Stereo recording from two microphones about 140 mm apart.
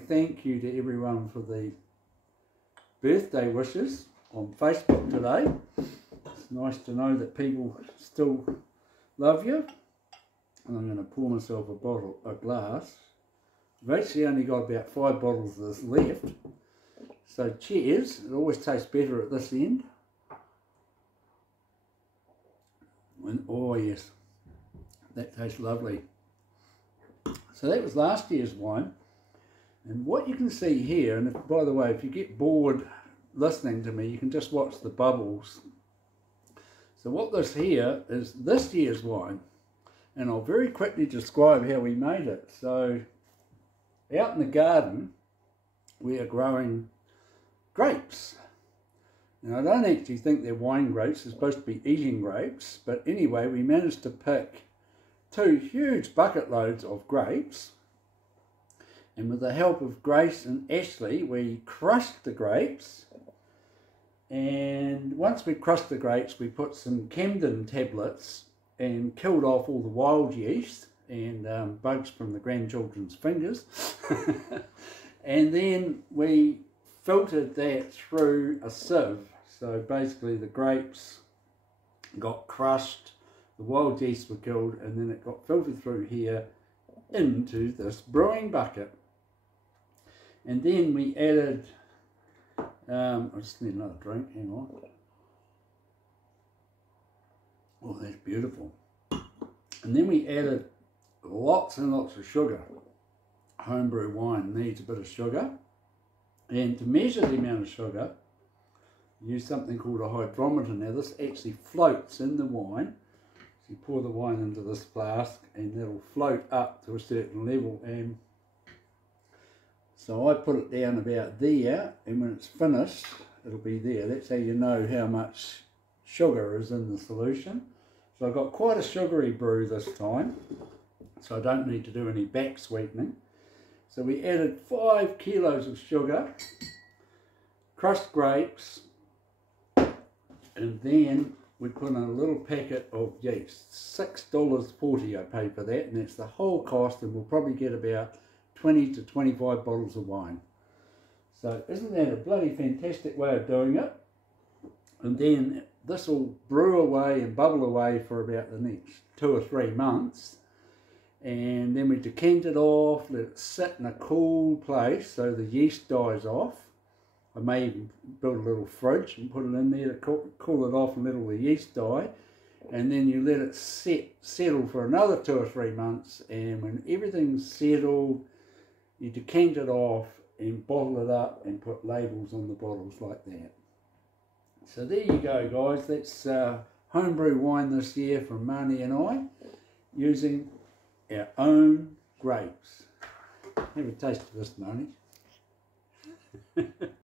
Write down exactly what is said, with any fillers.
Thank you to everyone for the birthday wishes on Facebook today. It's nice to know that people still love you. And I'm going to pour myself a bottle, a glass. I've actually only got about five bottles of this left. So cheers. It always tastes better at this end. And, oh yes, that tastes lovely. So that was last year's wine. And what you can see here, and if, by the way, if you get bored listening to me, you can just watch the bubbles. So what this here is this year's wine. And I'll very quickly describe how we made it. So out in the garden, we are growing grapes. Now I don't actually think they're wine grapes, they're supposed to be eating grapes. But anyway, we managed to pick two huge bucket loads of grapes. And with the help of Grace and Ashley, we crushed the grapes. And once we crushed the grapes, we put some Camden tablets and killed off all the wild yeast and um, bugs from the grandchildren's fingers. And then we filtered that through a sieve. So basically the grapes got crushed, the wild yeast were killed, and then it got filtered through here into this brewing bucket. And then we added, um, I just need another drink, hang on. Oh, that's beautiful. And then we added lots and lots of sugar. Homebrew wine needs a bit of sugar. And to measure the amount of sugar, use something called a hydrometer. Now this actually floats in the wine. So you pour the wine into this flask and that'll float up to a certain level. And so I put it down about there, and when it's finished, it'll be there. That's how you know how much sugar is in the solution. So I've got quite a sugary brew this time, so I don't need to do any back sweetening. So we added five kilos of sugar, crushed grapes, and then we put in a little packet of yeast. six dollars forty I paid for that, and that's the whole cost, and we'll probably get about twenty to twenty-five bottles of wine. So isn't that a bloody fantastic way of doing it? And then this will brew away and bubble away for about the next two or three months. And then we decant it off, let it sit in a cool place so the yeast dies off. I may even build a little fridge and put it in there to cool, cool it off and let all the yeast die. And then you let it set, settle for another two or three months, and when everything's settled, you decant it off and bottle it up and put labels on the bottles like that. So there you go, guys. That's uh, homebrew wine this year from Marnie and I, using our own grapes. Have a taste of this, Marnie.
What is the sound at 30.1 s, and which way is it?
Speech, 10° right (ahead or behind).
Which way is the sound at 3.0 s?
20° right (ahead or behind).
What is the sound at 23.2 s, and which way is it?
Speech, 20° right (ahead or behind).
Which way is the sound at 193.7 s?
15° right (ahead or behind).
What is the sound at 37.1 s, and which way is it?
Speech, 5° right (ahead or behind).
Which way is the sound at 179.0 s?
10° right (ahead or behind).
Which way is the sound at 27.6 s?
25° right (ahead or behind).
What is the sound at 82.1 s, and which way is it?
Speech, 15° right (ahead or behind).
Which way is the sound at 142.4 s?
5° right (ahead or behind).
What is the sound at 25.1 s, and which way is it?
Speech, 20° right (ahead or behind).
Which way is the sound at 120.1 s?
25° right (ahead or behind).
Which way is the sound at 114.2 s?
10° right (ahead or behind).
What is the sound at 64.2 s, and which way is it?
Speech, 10° right (ahead or behind).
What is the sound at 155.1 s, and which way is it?
Speech, 10° right (ahead or behind).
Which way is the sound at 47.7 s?
15° right (ahead or behind).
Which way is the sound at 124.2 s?
30° right (ahead or behind).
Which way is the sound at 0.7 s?
20° right (ahead or behind).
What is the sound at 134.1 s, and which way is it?
Speech, 15° right (ahead or behind).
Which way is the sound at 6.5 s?
15° right (ahead or behind).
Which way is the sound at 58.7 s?
15° right (ahead or behind).